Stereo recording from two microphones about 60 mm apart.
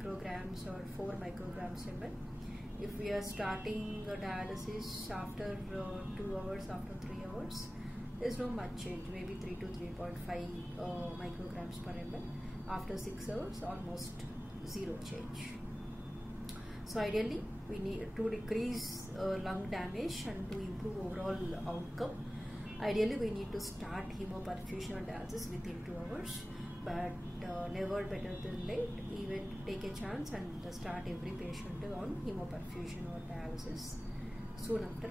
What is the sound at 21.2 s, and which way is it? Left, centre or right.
A woman's voice, centre.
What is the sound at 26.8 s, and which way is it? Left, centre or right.
A woman's voice, centre.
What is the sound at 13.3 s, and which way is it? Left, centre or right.
Speech, right.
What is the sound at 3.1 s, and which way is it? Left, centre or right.
Speech, centre.